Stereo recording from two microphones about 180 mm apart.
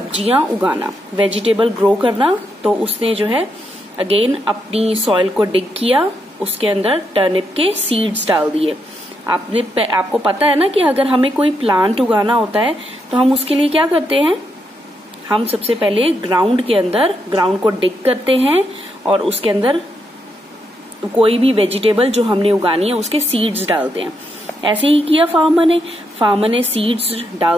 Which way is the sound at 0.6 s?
5° right (ahead or behind).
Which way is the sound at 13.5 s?
30° right (ahead or behind).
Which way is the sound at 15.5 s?
35° right (ahead or behind).